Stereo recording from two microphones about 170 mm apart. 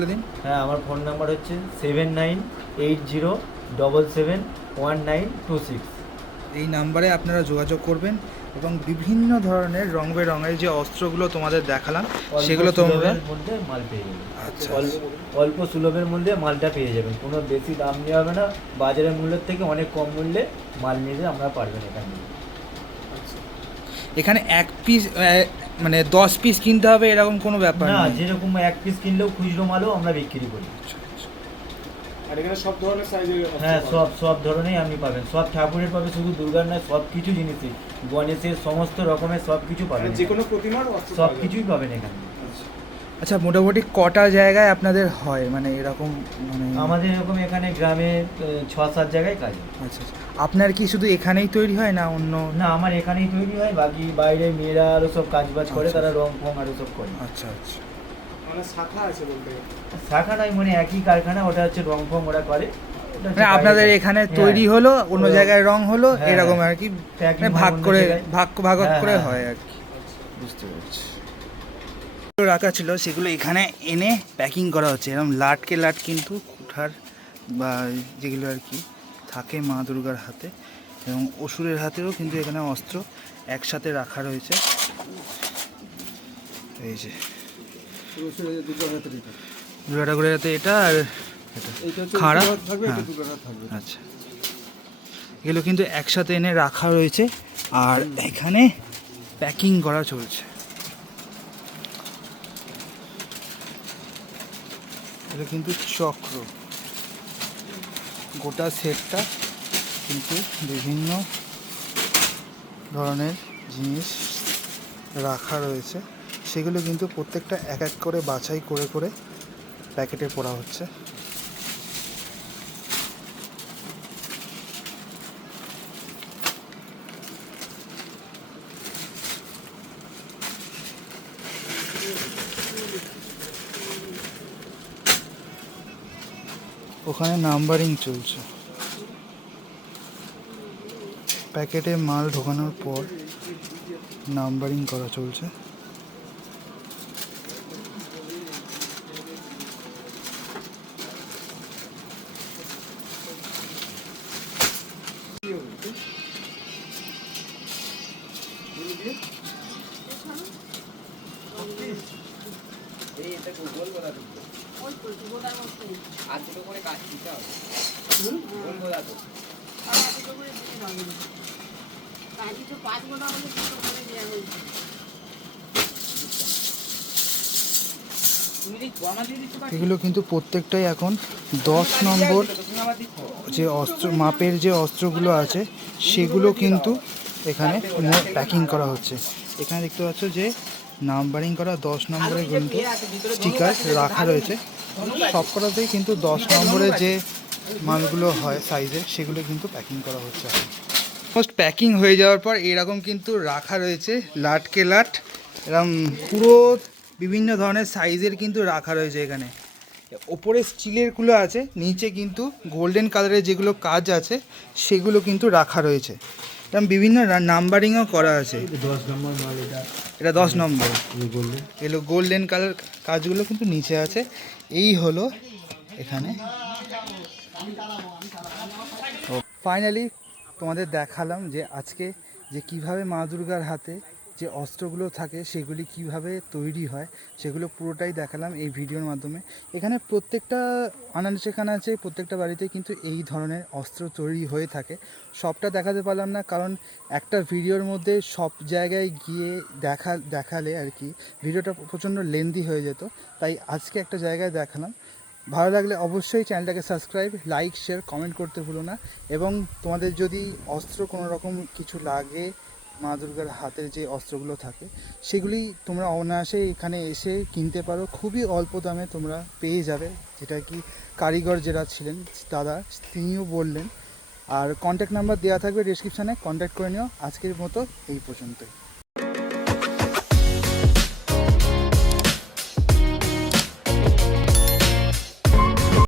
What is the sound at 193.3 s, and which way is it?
Speech, 5° left (ahead or behind).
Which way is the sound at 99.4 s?
25° left (ahead or behind).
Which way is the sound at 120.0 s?
Centre (ahead or behind).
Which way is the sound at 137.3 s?
5° right (ahead or behind).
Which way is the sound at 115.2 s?
Centre (ahead or behind).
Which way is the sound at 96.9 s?
55° left (ahead or behind).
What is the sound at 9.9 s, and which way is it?
Speech, centre (ahead or behind).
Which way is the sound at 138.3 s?
10° left (ahead or behind).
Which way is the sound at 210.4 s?
30° right (ahead or behind).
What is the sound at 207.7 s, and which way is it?
Speech, 15° right (ahead or behind).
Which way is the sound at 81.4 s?
Centre (ahead or behind).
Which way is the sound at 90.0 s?
Centre (ahead or behind).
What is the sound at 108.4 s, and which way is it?
Speech, centre (ahead or behind).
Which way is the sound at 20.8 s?
15° right (ahead or behind).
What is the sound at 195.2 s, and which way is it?
Speech, 5° right (ahead or behind).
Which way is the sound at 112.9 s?
Centre (ahead or behind).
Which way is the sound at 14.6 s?
15° right (ahead or behind).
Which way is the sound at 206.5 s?
5° left (ahead or behind).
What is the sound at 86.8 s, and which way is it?
Speech, centre (ahead or behind).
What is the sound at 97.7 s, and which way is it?
Speech, 35° left (ahead or behind).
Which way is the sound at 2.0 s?
5° left (ahead or behind).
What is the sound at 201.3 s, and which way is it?
Speech, 5° right (ahead or behind).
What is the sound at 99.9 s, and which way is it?
Speech, 10° left (ahead or behind).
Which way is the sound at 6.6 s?
65° right (ahead or behind).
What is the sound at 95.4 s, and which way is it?
Speech, 5° right (ahead or behind).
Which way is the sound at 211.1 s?
15° right (ahead or behind).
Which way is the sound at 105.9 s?
Centre (ahead or behind).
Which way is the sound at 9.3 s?
15° right (ahead or behind).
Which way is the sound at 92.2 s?
Centre (ahead or behind).